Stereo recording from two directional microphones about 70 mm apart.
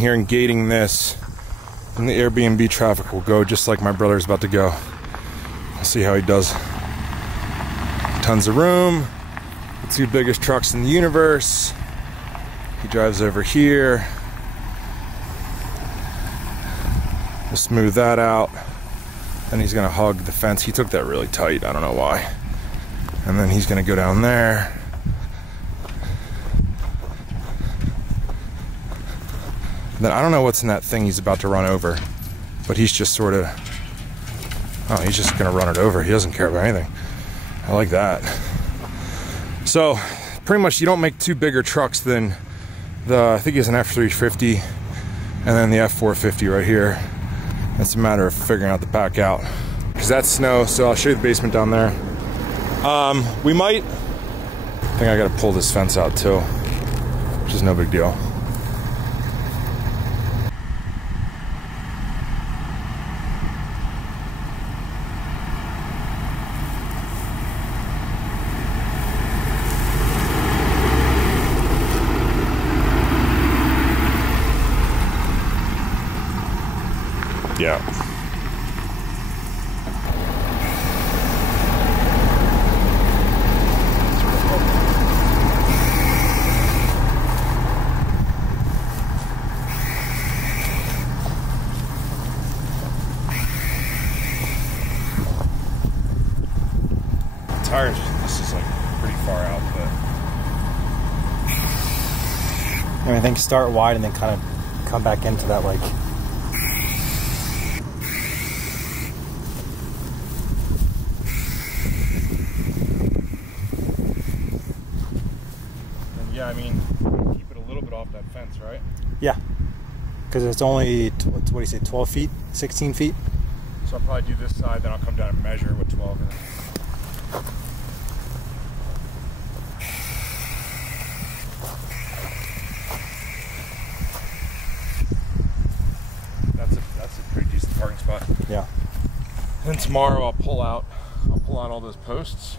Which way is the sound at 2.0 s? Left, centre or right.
Centre.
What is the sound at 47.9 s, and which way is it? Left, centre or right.
Speech, centre.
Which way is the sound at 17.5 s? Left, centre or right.
Centre.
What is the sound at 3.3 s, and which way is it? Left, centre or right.
Speech, right.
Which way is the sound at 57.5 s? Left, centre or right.
Right.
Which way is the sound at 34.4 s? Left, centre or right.
Centre.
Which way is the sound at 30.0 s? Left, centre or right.
Centre.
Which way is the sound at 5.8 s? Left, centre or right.
Centre.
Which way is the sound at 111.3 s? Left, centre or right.
Centre.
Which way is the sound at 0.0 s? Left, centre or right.
Right.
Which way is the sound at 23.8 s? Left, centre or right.
Centre.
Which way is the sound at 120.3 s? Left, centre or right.
Centre.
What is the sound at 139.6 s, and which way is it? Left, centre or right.
Speech, centre.